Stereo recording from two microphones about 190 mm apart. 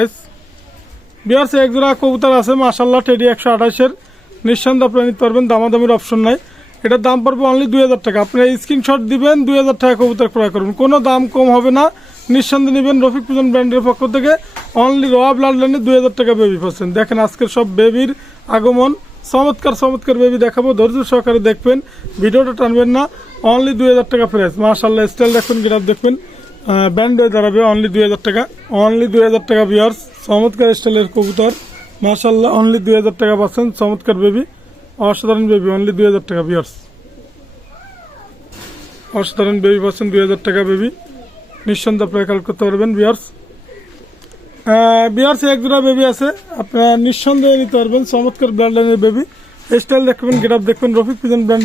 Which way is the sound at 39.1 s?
5° right (ahead or behind).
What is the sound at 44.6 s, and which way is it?
Speech, 10° right (ahead or behind).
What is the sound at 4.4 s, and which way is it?
Speech, 5° left (ahead or behind).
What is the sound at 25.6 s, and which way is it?
Speech, 30° left (ahead or behind).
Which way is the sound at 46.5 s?
15° left (ahead or behind).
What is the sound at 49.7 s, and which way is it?
Speech, 15° right (ahead or behind).